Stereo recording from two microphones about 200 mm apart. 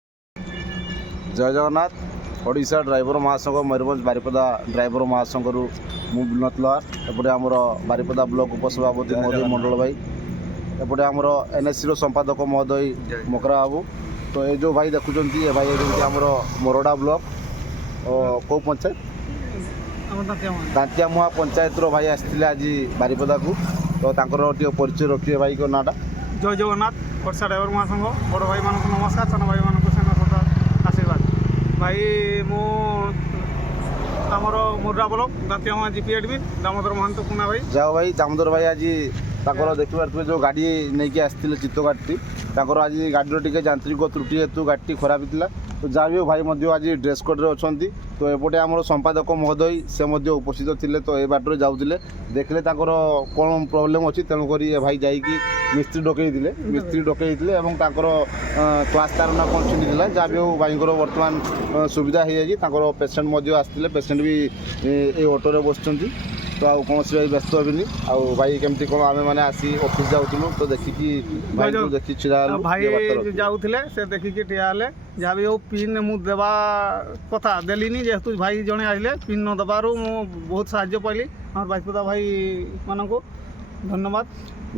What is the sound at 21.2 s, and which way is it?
Speech, 25° right (ahead or behind).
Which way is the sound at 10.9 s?
25° right (ahead or behind).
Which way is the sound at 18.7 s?
20° right (ahead or behind).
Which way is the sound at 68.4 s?
25° right (ahead or behind).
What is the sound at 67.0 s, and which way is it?
Speech, 30° right (ahead or behind).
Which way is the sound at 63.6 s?
30° right (ahead or behind).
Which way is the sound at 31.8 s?
15° left (ahead or behind).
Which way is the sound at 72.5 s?
5° right (ahead or behind).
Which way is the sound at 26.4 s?
10° left (ahead or behind).